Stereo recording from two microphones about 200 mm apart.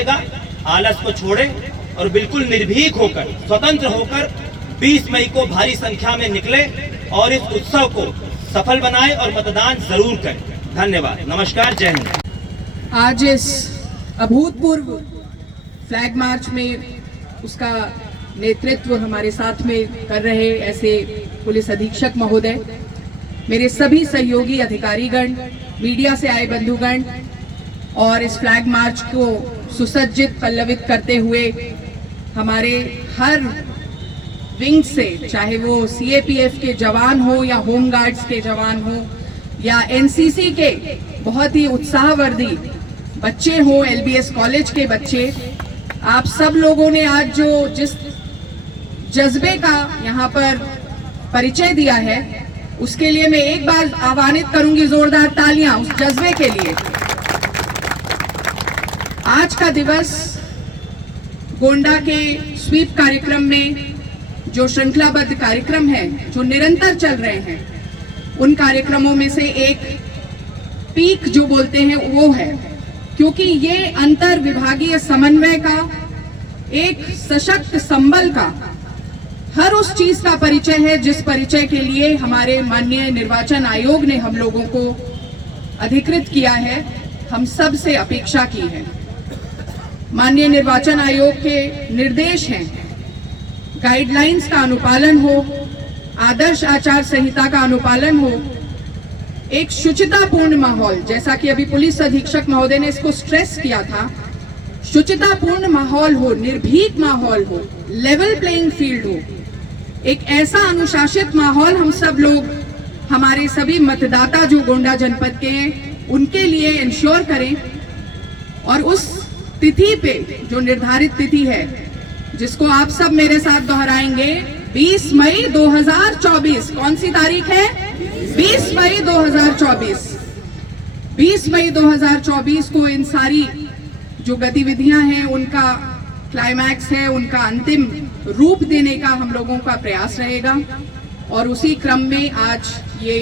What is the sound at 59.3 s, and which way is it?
A woman's voice, 55° right (ahead or behind).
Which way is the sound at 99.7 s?
60° right (ahead or behind).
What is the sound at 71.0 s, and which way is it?
Speech, 55° right (ahead or behind).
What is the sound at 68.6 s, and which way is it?
A woman's voice, 55° right (ahead or behind).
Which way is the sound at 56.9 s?
65° right (ahead or behind).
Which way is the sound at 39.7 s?
55° right (ahead or behind).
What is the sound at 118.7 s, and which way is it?
A man's voice, 60° right (ahead or behind).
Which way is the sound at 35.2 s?
60° right (ahead or behind).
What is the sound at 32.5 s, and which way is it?
Speech, 55° right (ahead or behind).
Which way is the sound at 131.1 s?
55° right (ahead or behind).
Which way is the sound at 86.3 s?
60° right (ahead or behind).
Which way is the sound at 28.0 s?
55° right (ahead or behind).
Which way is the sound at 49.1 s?
55° right (ahead or behind).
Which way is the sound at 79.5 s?
60° right (ahead or behind).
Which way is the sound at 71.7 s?
55° right (ahead or behind).